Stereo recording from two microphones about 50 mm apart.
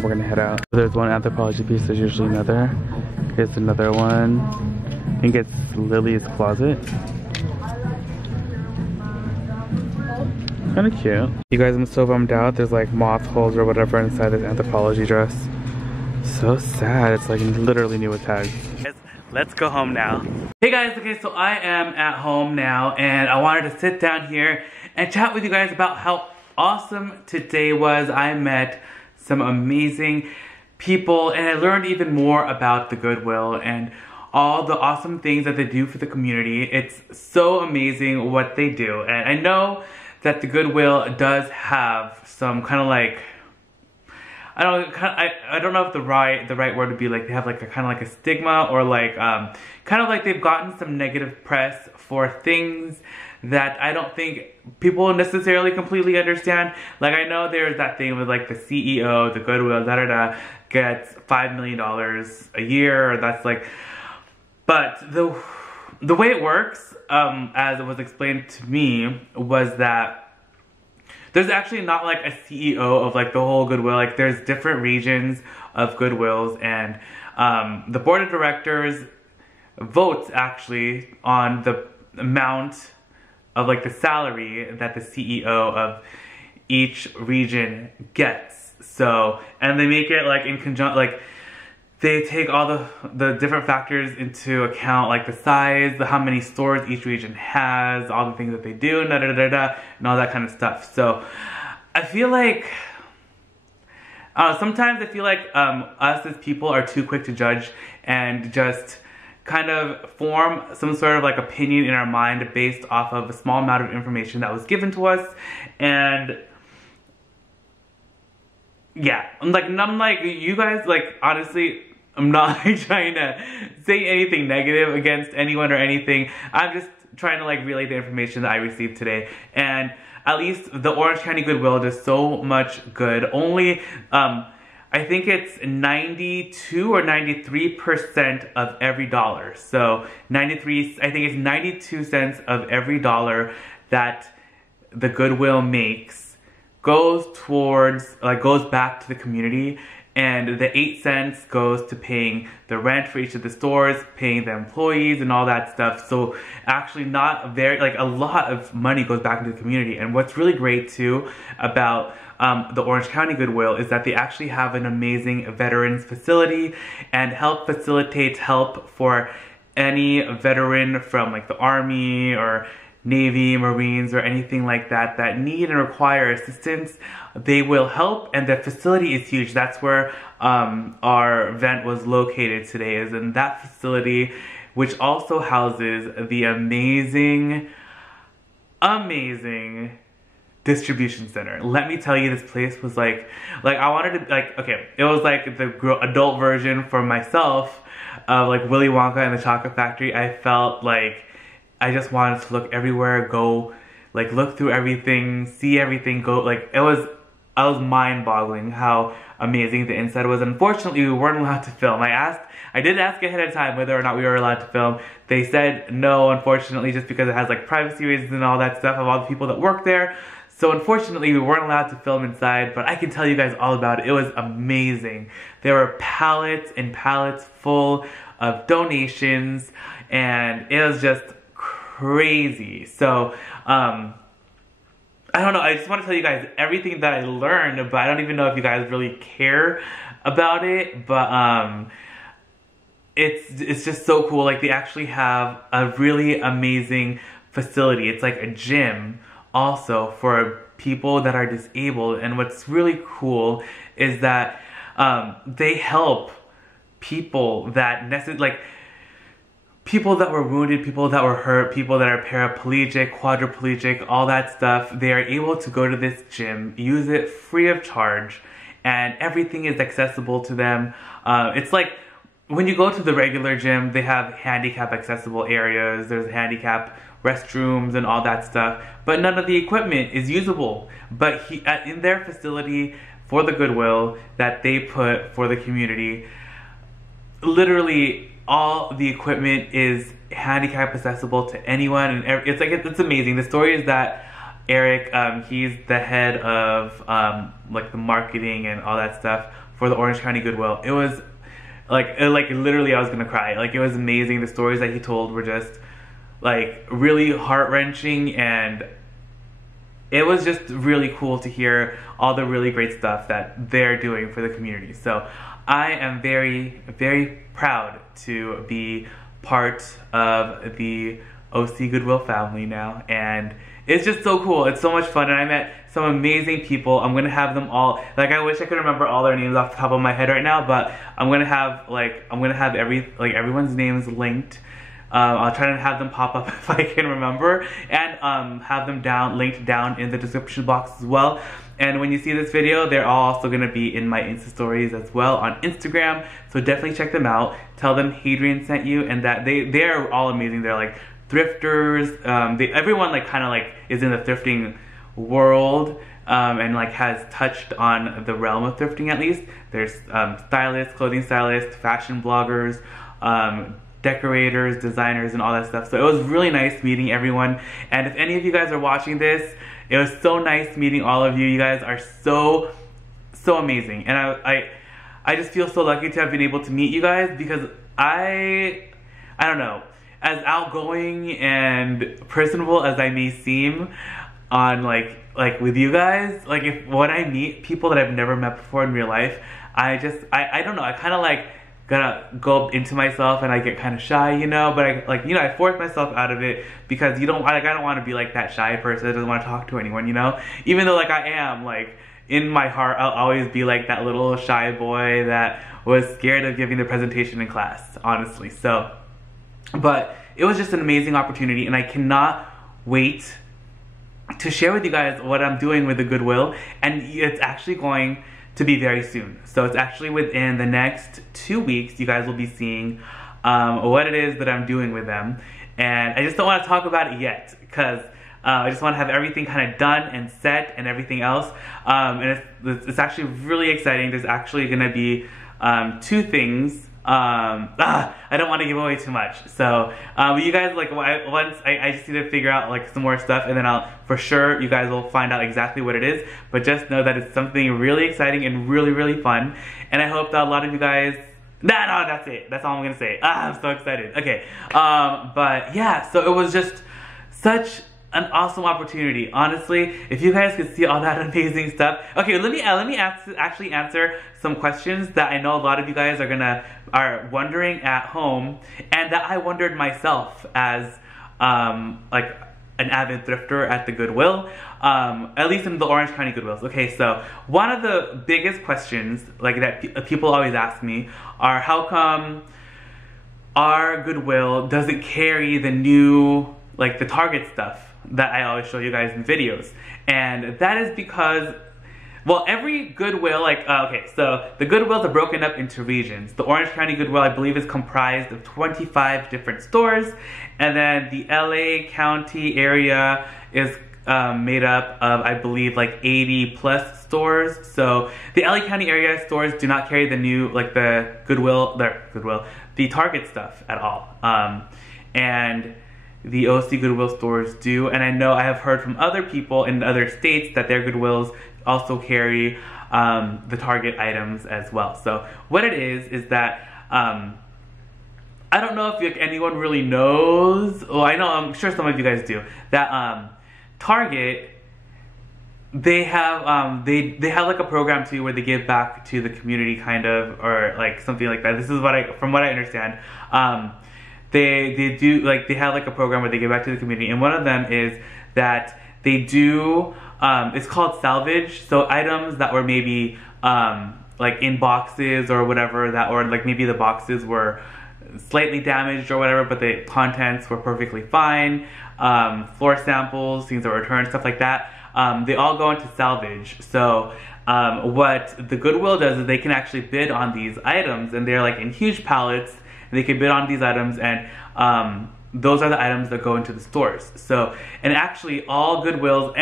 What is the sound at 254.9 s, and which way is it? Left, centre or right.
Speech, centre.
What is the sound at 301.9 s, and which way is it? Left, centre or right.
A man's voice, centre.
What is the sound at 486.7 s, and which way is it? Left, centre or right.
Speech, centre.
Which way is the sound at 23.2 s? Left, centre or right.
Centre.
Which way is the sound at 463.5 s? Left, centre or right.
Centre.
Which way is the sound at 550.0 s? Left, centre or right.
Centre.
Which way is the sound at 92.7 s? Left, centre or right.
Centre.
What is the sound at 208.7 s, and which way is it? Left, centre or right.
Speech, centre.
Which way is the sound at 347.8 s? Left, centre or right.
Centre.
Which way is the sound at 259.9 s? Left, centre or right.
Centre.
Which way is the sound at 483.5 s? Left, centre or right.
Centre.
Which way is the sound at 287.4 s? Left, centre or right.
Centre.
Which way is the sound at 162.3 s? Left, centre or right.
Centre.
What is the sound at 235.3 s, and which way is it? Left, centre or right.
A man's voice, centre.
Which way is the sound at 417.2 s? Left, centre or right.
Centre.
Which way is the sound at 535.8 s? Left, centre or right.
Centre.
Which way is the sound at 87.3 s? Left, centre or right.
Centre.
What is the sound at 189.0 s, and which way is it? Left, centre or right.
A man's voice, centre.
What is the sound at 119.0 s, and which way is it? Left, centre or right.
A man's voice, centre.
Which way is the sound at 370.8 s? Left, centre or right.
Centre.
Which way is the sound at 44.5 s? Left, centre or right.
Centre.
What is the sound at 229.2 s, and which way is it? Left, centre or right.
Speech, right.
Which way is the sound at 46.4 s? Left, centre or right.
Centre.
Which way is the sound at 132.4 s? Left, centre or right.
Centre.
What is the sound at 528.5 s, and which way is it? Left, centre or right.
Speech, centre.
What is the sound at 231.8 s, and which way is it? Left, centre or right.
A man's voice, centre.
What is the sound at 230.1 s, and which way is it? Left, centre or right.
Speech, centre.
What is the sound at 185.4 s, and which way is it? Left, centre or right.
A man's voice, centre.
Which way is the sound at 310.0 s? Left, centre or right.
Centre.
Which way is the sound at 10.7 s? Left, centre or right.
Centre.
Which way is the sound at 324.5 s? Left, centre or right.
Centre.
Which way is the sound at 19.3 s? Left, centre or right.
Centre.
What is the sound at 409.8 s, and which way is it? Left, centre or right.
A man's voice, centre.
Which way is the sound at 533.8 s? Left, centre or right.
Centre.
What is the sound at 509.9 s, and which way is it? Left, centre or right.
Speech, centre.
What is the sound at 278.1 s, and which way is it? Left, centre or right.
Speech, centre.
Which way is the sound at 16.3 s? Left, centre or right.
Centre.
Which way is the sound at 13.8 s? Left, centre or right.
Centre.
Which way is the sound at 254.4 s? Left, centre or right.
Centre.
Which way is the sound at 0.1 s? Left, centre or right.
Right.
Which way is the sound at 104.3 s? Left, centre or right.
Centre.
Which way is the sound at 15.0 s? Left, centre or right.
Centre.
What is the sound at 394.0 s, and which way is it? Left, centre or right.
A man's voice, centre.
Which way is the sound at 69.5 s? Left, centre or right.
Centre.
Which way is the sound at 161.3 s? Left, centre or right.
Centre.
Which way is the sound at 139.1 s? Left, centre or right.
Centre.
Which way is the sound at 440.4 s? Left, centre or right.
Centre.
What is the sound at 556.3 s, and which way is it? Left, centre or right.
Speech, centre.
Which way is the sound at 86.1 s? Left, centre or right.
Centre.